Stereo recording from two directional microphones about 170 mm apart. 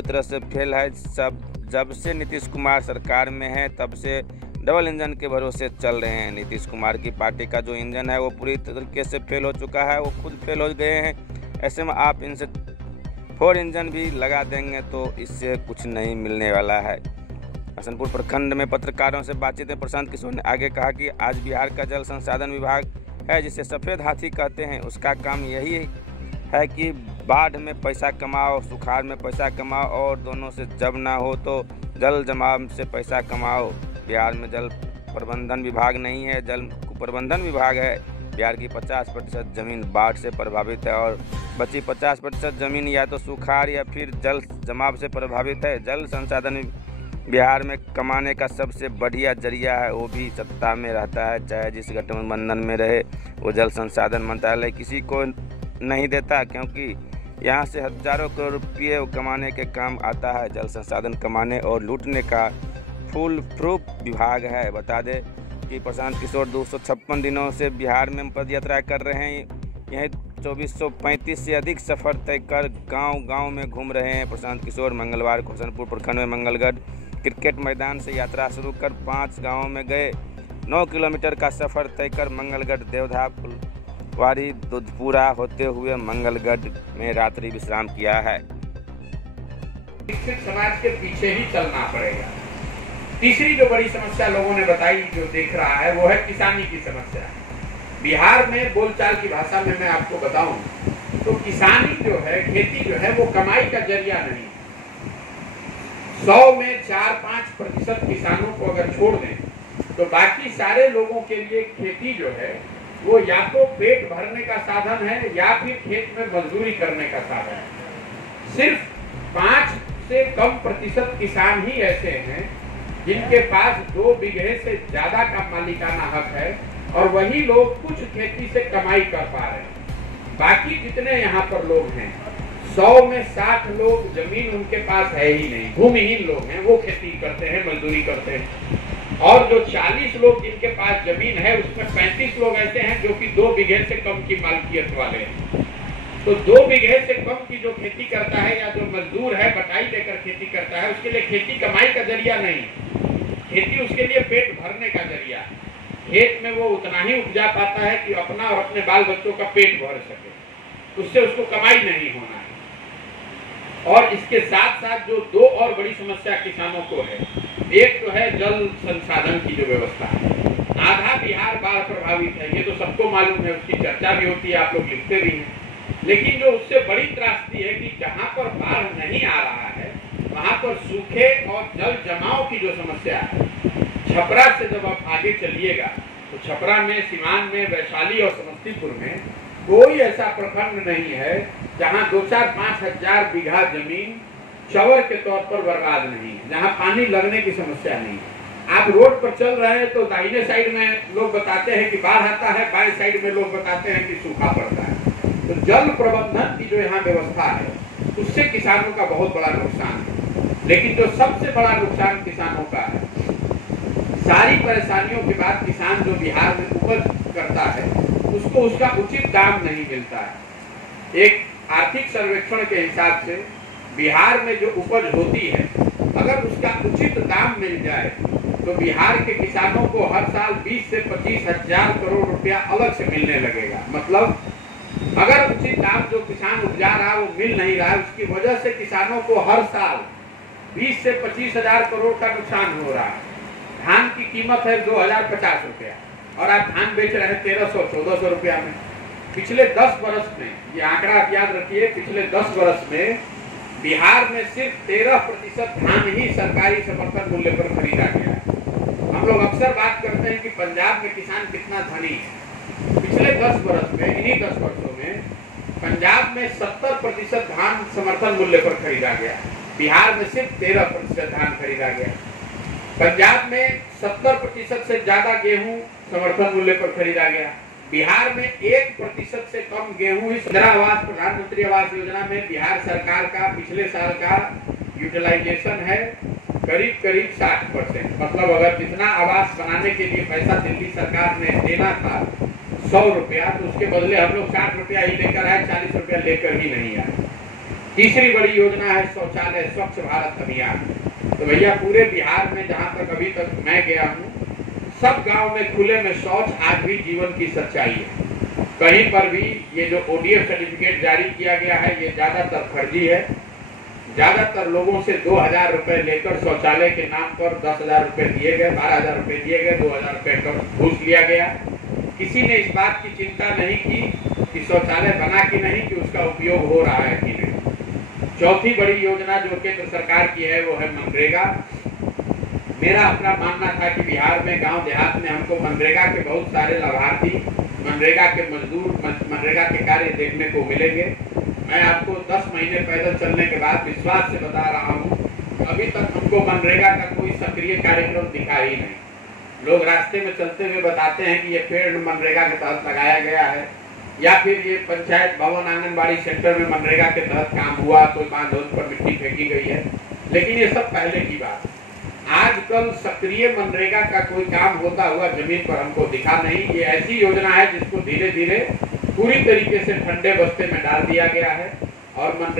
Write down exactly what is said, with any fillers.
तरह से फेल है। सब जब से नीतीश कुमार सरकार में है तब से डबल इंजन के भरोसे चल रहे हैं। नीतीश कुमार की पार्टी का जो इंजन है वो पूरी तरीके से फेल हो चुका है, वो खुद फेल हो गए हैं। ऐसे में आप इनसे फोर इंजन भी लगा देंगे तो इससे कुछ नहीं मिलने वाला है। हसनपुर प्रखंड में पत्रकारों से बातचीत में प्रशांत किशोर ने आगे कहा कि आज बिहार का जल संसाधन विभाग है जिसे सफ़ेद हाथी कहते हैं, उसका काम यही है कि बाढ़ में पैसा कमाओ, सुखाड़ में पैसा कमाओ और दोनों से जब ना हो तो जल जमाव से पैसा कमाओ। बिहार में जल प्रबंधन विभाग नहीं है, जल प्रबंधन विभाग है। बिहार की पचास प्रतिशत ज़मीन बाढ़ से प्रभावित है और बची पचास प्रतिशत ज़मीन या तो सुखाड़ या फिर जल जमाव से प्रभावित है। जल संसाधन बिहार में कमाने का सबसे बढ़िया जरिया है, वो भी सत्ता में रहता है, चाहे जिस गठबंधन में रहे। वो जल संसाधन मंत्रालय किसी को नहीं देता क्योंकि यहाँ से हजारों करोड़ रुपये कमाने के काम आता है। जल संसाधन कमाने और लूटने का फुल प्रूफ विभाग है। बता दें कि प्रशांत किशोर दो सौ छप्पन दिनों से बिहार में पद यात्रा कर रहे हैं। यहीं चौबीस सौ पैंतीस से अधिक सफ़र तय कर गांव-गांव में घूम रहे हैं। प्रशांत किशोर मंगलवार को हसनपुर प्रखंड में मंगलगढ़ क्रिकेट मैदान से यात्रा शुरू कर पाँच गाँवों में गए। नौ किलोमीटर का सफ़र तय कर मंगलगढ़ देवधा वारी दुधपुरा होते हुए मंगलगढ़ में रात्रि विश्राम किया है। शिक्षित समाज के पीछे ही चलना पड़ेगा। तीसरी जो बड़ी समस्या लोगों ने बताई जो देख रहा है वो है किसानी की समस्या। बिहार में बोलचाल की भाषा में मैं आपको बताऊं तो किसानी जो है, खेती जो है वो कमाई का जरिया नहीं। सौ में चार पाँच प्रतिशत किसानों को अगर छोड़ दें तो बाकी सारे लोगों के लिए खेती जो है वो या तो पेट भरने का साधन है या फिर खेत में मजदूरी करने का साधन है। सिर्फ पाँच से कम प्रतिशत किसान ही ऐसे हैं जिनके पास दो बीघे से ज्यादा का मालिकाना हक है और वही लोग कुछ खेती से कमाई कर पा रहे हैं। बाकी जितने यहाँ पर लोग हैं, सौ में साठ लोग जमीन उनके पास है ही नहीं, भूमिहीन लोग हैं, वो खेती करते हैं, मजदूरी करते हैं। और जो चालीस लोग जिनके पास जमीन है उसमें पैंतीस लोग ऐसे हैं जो कि दो बीघे से कम की मालकियत वाले हैं। तो दो बीघे से कम की जो खेती करता है या जो मजदूर है बटाई देकर खेती करता है, उसके लिए खेती कमाई का जरिया नहीं, खेती उसके लिए पेट भरने का जरिया। खेत में वो उतना ही उपजा पाता है कि अपना और अपने बाल बच्चों का पेट भर सके, उससे उसको कमाई नहीं होना है। और इसके साथ साथ जो दो और बड़ी समस्या किसानों को है, एक तो है जल संसाधन की जो व्यवस्था है। आधा बिहार बाढ़ प्रभावित है, ये तो सबको मालूम है, उसकी चर्चा भी होती है, आप लोग लिखते भी हैं। लेकिन जो उससे बड़ी त्रासदी है कि जहां पर बाढ़ नहीं आ रहा है वहां पर सूखे और जल जमाव की जो समस्या है। छपरा से जब आप आगे चलिएगा तो छपरा में, सिवान में, वैशाली और में कोई ऐसा प्रखंड नहीं है जहां दो चार पांच हजार बीघा जमीन चवर के तौर पर बर्बाद नहीं है, जहां पानी लगने की समस्या नहीं है। आप रोड पर चल रहे हैं तो दाहिने साइड में लोग बताते हैं कि बाढ़ आता है, बाएं साइड में लोग बताते हैं कि सूखा पड़ता है। तो जल प्रबंधन की जो यहाँ व्यवस्था है उससे किसानों का बहुत बड़ा नुकसान है। लेकिन जो सबसे बड़ा नुकसान किसानों का है, सारी परेशानियों के बाद किसान जो बिहार में उपज करता है उसको उसका उचित दाम नहीं मिलता है। एक आर्थिक सर्वेक्षण के हिसाब से बिहार में जो उपज होती है अगर उसका उचित दाम मिल जाए तो बिहार के किसानों को हर साल बीस से पच्चीस हजार करोड़ रुपया अलग से मिलने लगेगा। मतलब अगर उचित दाम जो किसान उपजा रहा है वो मिल नहीं रहा है, उसकी वजह से किसानों को हर साल बीस से पच्चीस हजार करोड़ का नुकसान हो रहा है। धान की कीमत है दो हजार पचास रुपया और आप धान बेच रहे हैं तेरह सौ चौदह सौ रुपया में। पिछले दस वर्ष में, ये आंकड़ा आप याद रखिए, पिछले दस वर्ष में बिहार में सिर्फ तेरह प्रतिशत धान ही सरकारी समर्थन मूल्य पर खरीदा गया है। हम लोग अक्सर बात करते हैं कि पंजाब में किसान कितना धनी है। पिछले दस वर्ष में, इन्हीं दस वर्षों में पंजाब में सत्तर प्रतिशत धान समर्थन मूल्य पर खरीदा गया, बिहार में सिर्फ तेरह प्रतिशत धान खरीदा गया। पंजाब में सत्तर प्रतिशत से ज्यादा गेहूं समर्थन मूल्य पर खरीदा गया, बिहार में एक प्रतिशत से कम गेहूं। इंदिरा आवास, प्रधानमंत्री आवास योजना में बिहार सरकार का पिछले साल का यूटिलाइजेशन है करीब करीब साठ परसेंट। मतलब अगर जितना आवास बनाने के लिए पैसा दिल्ली सरकार ने देना था सौ रुपया, तो उसके बदले हम लोग साठ रुपया ही लेकर आए, चालीस रुपया लेकर ही नहीं आए। तीसरी बड़ी योजना है शौचालय स्वच्छ भारत अभियान। तो भैया पूरे बिहार में जहाँ तक अभी तक मैं गया हूँ, सब गांव में खुले में शौच आज भी जीवन की सच्चाई है। कहीं पर भी ये जो ओडीएफ सर्टिफिकेट जारी किया गया है ये ज्यादातर फर्जी है। ज्यादातर लोगों से दो हजार रुपए लेकर शौचालय के नाम पर दस हजार रुपए दिए गए, बारह हजार रुपए दिए गए, दो हजार रुपए का घूस लिया गया। किसी ने इस बात की चिंता नहीं की कि शौचालय बना कि नहीं, कि उसका उपयोग हो रहा है कि नहीं। चौथी बड़ी योजना जो केंद्र सरकार की है वो है मनरेगा। मेरा अपना मानना था कि बिहार में गांव देहात में हमको मनरेगा के बहुत सारे लाभार्थी, मनरेगा के मजदूर, मनरेगा के कार्य देखने को मिलेंगे। मैं आपको दस महीने पैदल चलने के बाद विश्वास से बता रहा हूँ, अभी तक हमको मनरेगा का कोई सक्रिय कार्यक्रम दिखा ही नहीं। लोग रास्ते में चलते हुए बताते हैं कि ये पेड़ मनरेगा के तहत लगाया गया है, या फिर ये पंचायत भवन आंगनबाड़ी सेंटर में मनरेगा के तहत काम हुआ तो बांध पर मिट्टी फेंकी गई है, लेकिन ये सब पहले की बात। आजकल सक्रिय मनरेगा का कोई काम होता हुआ जमीन पर हमको दिखा नहीं। ये ऐसी योजना है जिसको धीरे धीरे पूरी तरीके से ठंडे बस्ते में डाल दिया गया है और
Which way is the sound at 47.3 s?
15° left (ahead or behind).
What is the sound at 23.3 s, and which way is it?
Speech, 25° left (ahead or behind).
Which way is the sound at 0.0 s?
25° left (ahead or behind).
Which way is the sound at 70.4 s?
30° left (ahead or behind).